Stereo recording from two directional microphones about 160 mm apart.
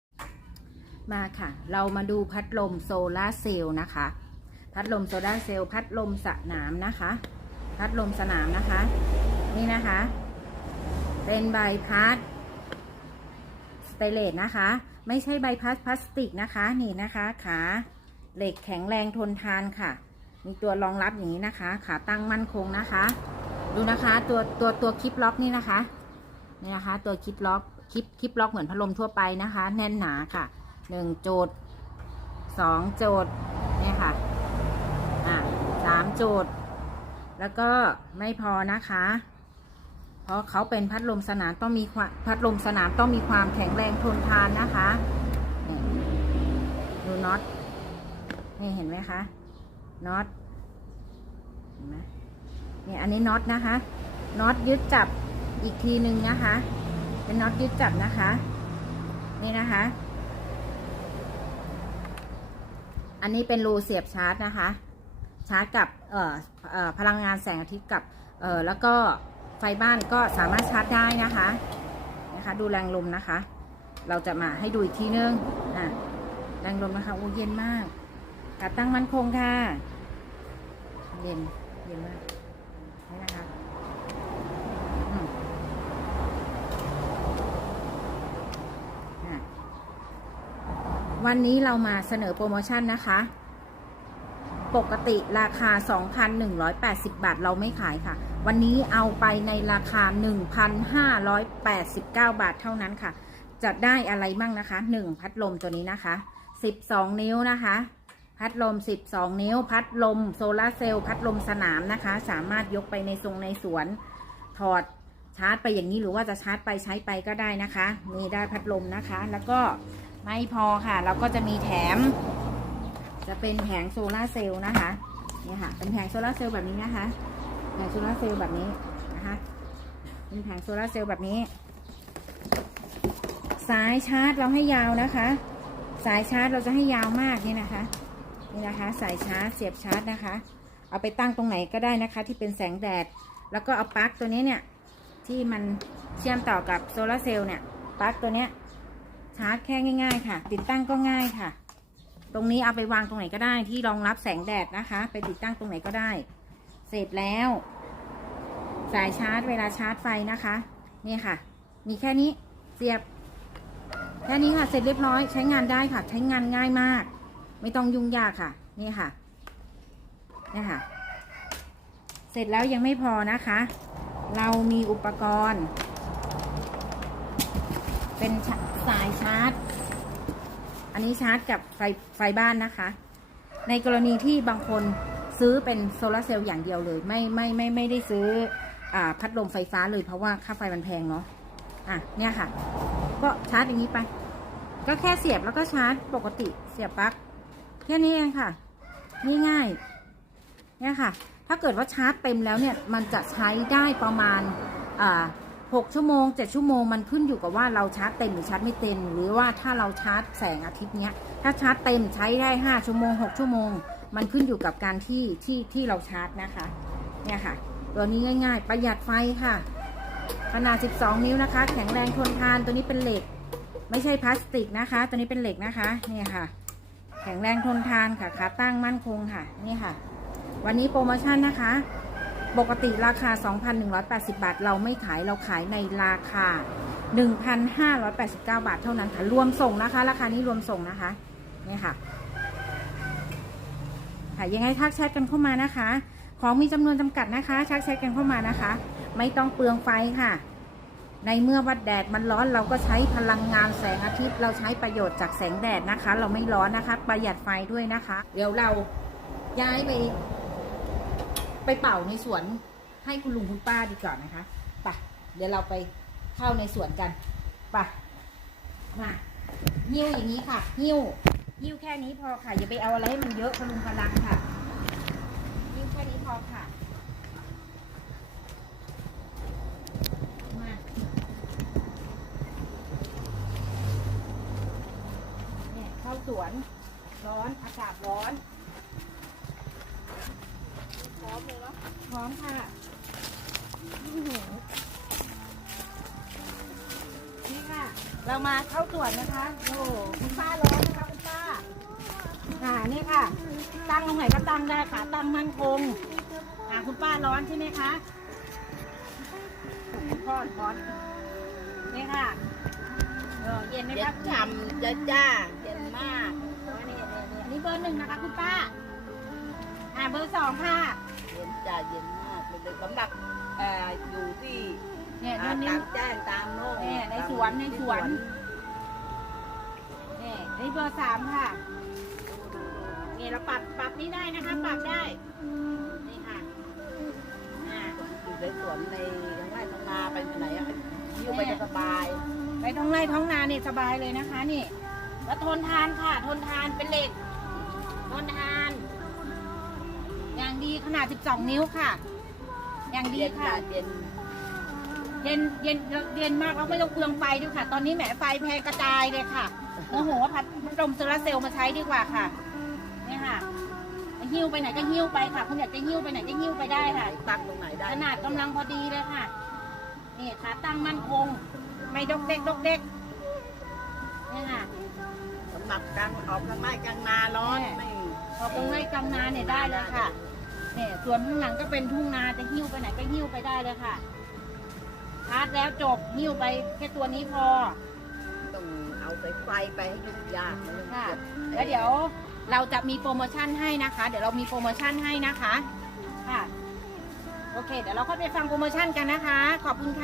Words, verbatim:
มาค่ะเรามาดูพัดลมโซลาร์เซลล์นะคะพัดลมโซลาร์เซลล์พัดลมสนามนะคะพัดลมสนามนะคะนี่นะคะเป็นใบพัดสเตนเลสนะคะไม่ใช่ใบพัดพลาสติกนะคะนี่นะคะขาเหล็กแข็งแรงทนทานค่ะมีตัวรองรับอย่างนี้นะคะขาตั้งมั่นคงนะคะดูนะคะตัวตัวตัวคลิปล็อกนี่นะคะนี่นะคะตัวคลิปล็อกคลิปคลิปล็อกเหมือนพัดลมทั่วไปนะคะแน่นหนาค่ะหนึ่งโจทย์สองโจทย์นี่ค่ะอ่าสามโจทย์แล้วก็ไม่พอนะคะเพราะเขาเป็นพัดลมสนามต้องมีพัดลมสนามต้องมีความแข็งแรงทนทานนะคะดูน็อตนี่เห็นไหมคะน็อตเห็นไหมนี่อันนี้น็อตนะคะน็อตยึดจับอีกทีหนึ่งนะคะเป็นน็อตยึดจับนะคะนี่นะคะอันนี้เป็นรูเสียบชาร์จนะคะชาร์จกับเอ่อเอ่อพลังงานแสงอาทิตย์กับเอ่อแล้วก็ไฟบ้านก็สามารถชาร์จได้นะคะนะคะดูแรงลมนะคะเราจะมาให้ดูอีกทีนึงอ่ะแรงลมนะคะโอ้เย็นมากขาตั้งมั่นคงค่ะเย็นเย็นมากนี่นะคะอืมอ่ะวันนี้เรามาเสนอโปรโมชั่นนะคะปกติราคา สองพันหนึ่งร้อยแปดสิบ บาทเราไม่ขายค่ะวันนี้เอาไปในราคา หนึ่งพันห้าร้อยแปดสิบเก้า บาทเท่านั้นค่ะจะได้อะไรบ้างนะคะหนึ่งพัดลมตัวนี้นะคะสิบสองนิ้วนะคะพัดลมสิบสองนิ้วพัดลมโซลาร์เซลล์พัดลมสนามนะคะสามารถยกไปในทรงในสวนถอดชาร์จไปอย่างนี้หรือว่าจะชาร์จไปใช้ไปก็ได้นะคะมีได้พัดลมนะคะแล้วก็ไม่พอค่ะเราก็จะมีแถมจะเป็นแผงโซลาร์เซลล์นะคะนี่ค่ะเป็นแผงโซลาร์เซลล์แบบนี้นะคะแผงโซลาร์เซลล์แบบนี้นะคะเป็นแผงโซลาร์เซลล์แบบนี้สายชาร์จเราให้ยาวนะคะสายชาร์จเราจะให้ยาวมากนี่นะคะนี่นะคะสายชาร์จเสียบชาร์จนะคะเอาไปตั้งตรงไหนก็ได้นะคะที่เป็นแสงแดดแล้วก็เอาปลั๊กตัวนี้เนี่ยที่มันเชื่อมต่อกับโซลาร์เซลล์เนี่ยปลั๊กตัวเนี้ยชาร์จแค่ง่ายๆค่ะติดตั้งก็ง่ายค่ะตรงนี้เอาไปวางตรงไหนก็ได้ที่รองรับแสงแดดนะคะไปติดตั้งตรงไหนก็ได้เสร็จแล้วสายชาร์จเวลาชาร์จไฟนะคะนี่ค่ะมีแค่นี้เสียบแค่นี้ค่ะเสร็จเรียบร้อยใช้งานได้ค่ะใช้งานง่ายมากไม่ต้องยุ่งยากค่ะนี่ค่ะนี่ค่ะเสร็จแล้วยังไม่พอนะคะเรามีอุปกรณ์เป็นสายชาร์จอันนี้ชาร์จกับไฟไฟบ้านนะคะในกรณีที่บางคนซื้อเป็นโซลาร์เซลล์อย่างเดียวเลยไม่ไม่ไม่ไม่ได้ซื้ออ่าพัดลมไฟฟ้าเลยเพราะว่าค่าไฟมันแพงเนาะอ่ะเนี่ยค่ะก็ชาร์จอย่างนี้ไปก็แค่เสียบแล้วก็ชาร์จปกติเสียบปลั๊กแค่นี้เองค่ะง่าย เนี่ยค่ะถ้าเกิดว่าชาร์จเต็มแล้วเนี่ยมันจะใช้ได้ประมาณอ่าหกชั่วโมงเจ็ดชั่วโมงมันขึ้นอยู่กับว่าเราชาร์จเต็มหรือชาร์จไม่เต็มหรือว่าถ้าเราชาร์จแสงอาทิตย์เนี้ยถ้าชาร์จเต็มใช้ได้ห้าชั่วโมงหกชั่วโมงมันขึ้นอยู่กับการที่ที่ที่เราชาร์จนะคะเนี่ยค่ะตัวนี้ง่ายๆประหยัดไฟค่ะขนาดสิบสองนิ้วนะคะแข็งแรงทนทานตัวนี้เป็นเหล็กไม่ใช่พลาสติกนะคะตัวนี้เป็นเหล็กนะคะนี่ค่ะแข็งแรงทนทานค่ะขาตั้งมั่นคงค่ะนี่ค่ะวันนี้โปรโมชั่นนะคะปกติราคา สองพันหนึ่งร้อยแปดสิบ บาทเราไม่ขายเราขายในราคา หนึ่งพันห้าร้อยแปดสิบเก้า บาทเท่านั้นค่ะรวมส่งนะคะราคานี้รวมส่งนะคะนี่ค่ะค่ะยังไงทักแชทกันเข้ามานะคะของมีจำนวนจำกัดนะคะทักแชทกันเข้ามานะคะไม่ต้องเปลืองไฟค่ะในเมื่อวัดแดดมันร้อนเราก็ใช้พลังงานแสงอาทิตย์เราใช้ประโยชน์จากแสงแดดนะคะเราไม่ร้อนนะคะประหยัดไฟด้วยนะคะเดี๋ยวเราย้ายไปไปเป่าในสวนให้คุณลุงคุณป้าดีก่อนนะคะไปเดี๋ยวเราไปเข้าในสวนกันไปมาหิ้วอย่างนี้ค่ะหิ้วหิ้วแค่นี้พอค่ะอย่าไปเอาอะไรให้มันเยอะพลุงพลังค่ะหิ้วแค่นี้พอค่ะมาเนี่ยเข้าสวนร้อนอากาศร้อนพร้อมเลยเนาะพร้อมค่ะนี่ค่ะเรามาเข้าสวนนะคะโอ้คุณป้าร้อนนะคะคุณป้าอ่านี่ค่ะตั้งตรงไหนก็ตั้งได้ค่ะตั้งมั่นคงอ่าคุณป้าร้อนใช่ไหมคะร้อนร้อนนี่ค่ะเออเย็นไหมครับฉ่ำจ้าจ้าเย็นมากนี่นี่นี่เบอร์หนึ่งนะคะคุณป้าอ่าเบอร์สองค่ะเย็นจ้าเย็นมากเลยสำหรับเอ่ออยู่ที่เนี่ยตามแจ้งตามโลกเนี่ยในสวนในสวนเนี่ยนี่เบอร์สามค่ะเนี่ยเราปรับปรับนี้ได้นะคะปรับได้นี่ค่ะอ่าอยู่ในสวนในไร่ท้องนาไปไหนอะอยู่ไปสบายไปท้องไร่ท้องนาเนี่ยสบายเลยนะคะนี่แล้วทนทานค่ะทนทานเป็นเหล็กทนทานอย่างดีขนาดสิบสองนิ้วค่ะอย่างดีค่ะเย็นเย็นเย็นเย็นมากแล้วไม่ต้องเปลืองไฟด้วยค่ะตอนนี้แหมไฟแพงกระจายเลยค่ะโอ้โหพัดลมโซลาร์เซลล์มาใช้ดีกว่าค่ะนี่ค่ะหิ้วไปไหนก็หิ้วไปค่ะคุณอยากจะหิ้วไปไหนก็หิ้วไปได้ค่ะตั้งตรงไหนได้ขนาดกำลังพอดีเลยค่ะนี่ขาตั้งมั่นคงไม่ดกเด็กดกเด็กนี่ค่ะสำหรับการออกกลางไร่กลางนาร้อนไม่ออกกลางไร่กลางนาเนี่ยได้เลยค่ะเนี่ยส่วนข้างหลังก็เป็นทุ่งนาจะหิ้วไปไหนก็หิ้วไปได้เลยค่ะชาร์จแล้วจบหิ้วไปแค่ตัวนี้พอต้องเอาสายไฟไปให้ยุ่งยากค่ะแล้วเดี๋ยวเราจะมีโปรโมชั่นให้นะคะเดี๋ยวเรามีโปรโมชั่นให้นะคะค่ะโอเคเดี๋ยวเราค่อยไปฟังโปรโมชั่นกันนะคะขอบคุณค่ะ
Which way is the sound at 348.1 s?
10° right (ahead or behind).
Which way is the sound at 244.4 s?
15° left (ahead or behind).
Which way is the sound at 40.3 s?
20° left (ahead or behind).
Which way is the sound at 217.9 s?
20° left (ahead or behind).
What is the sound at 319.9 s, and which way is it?
Speech, centre (ahead or behind).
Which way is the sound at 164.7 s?
20° left (ahead or behind).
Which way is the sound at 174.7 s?
10° left (ahead or behind).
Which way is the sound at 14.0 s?
20° left (ahead or behind).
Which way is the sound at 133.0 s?
55° right (ahead or behind).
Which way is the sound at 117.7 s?
15° left (ahead or behind).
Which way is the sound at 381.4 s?
Centre (ahead or behind).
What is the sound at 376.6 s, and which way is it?
Vehicle, 15° left (ahead or behind).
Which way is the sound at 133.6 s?
15° left (ahead or behind).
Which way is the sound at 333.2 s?
Centre (ahead or behind).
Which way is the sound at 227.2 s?
10° left (ahead or behind).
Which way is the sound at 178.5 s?
20° right (ahead or behind).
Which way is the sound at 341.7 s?
15° left (ahead or behind).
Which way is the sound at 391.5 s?
5° right (ahead or behind).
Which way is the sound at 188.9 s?
15° left (ahead or behind).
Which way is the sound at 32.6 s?
20° left (ahead or behind).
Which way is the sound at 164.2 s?
20° left (ahead or behind).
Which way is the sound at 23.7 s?
25° left (ahead or behind).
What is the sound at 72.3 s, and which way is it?
Speech, 15° left (ahead or behind).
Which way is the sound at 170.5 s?
20° left (ahead or behind).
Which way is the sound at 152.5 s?
15° left (ahead or behind).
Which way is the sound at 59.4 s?
20° left (ahead or behind).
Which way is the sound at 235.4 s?
20° left (ahead or behind).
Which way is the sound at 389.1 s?
15° left (ahead or behind).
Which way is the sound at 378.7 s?
Centre (ahead or behind).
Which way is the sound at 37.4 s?
15° left (ahead or behind).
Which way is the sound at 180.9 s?
20° left (ahead or behind).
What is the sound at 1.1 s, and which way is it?
Speech, 20° left (ahead or behind).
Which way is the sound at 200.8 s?
15° left (ahead or behind).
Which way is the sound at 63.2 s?
20° left (ahead or behind).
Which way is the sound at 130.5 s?
15° left (ahead or behind).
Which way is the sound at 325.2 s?
5° left (ahead or behind).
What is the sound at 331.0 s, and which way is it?
A woman's voice, 5° right (ahead or behind).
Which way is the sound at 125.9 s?
15° left (ahead or behind).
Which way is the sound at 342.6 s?
Centre (ahead or behind).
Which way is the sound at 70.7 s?
15° left (ahead or behind).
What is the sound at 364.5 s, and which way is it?
A woman's voice, centre (ahead or behind).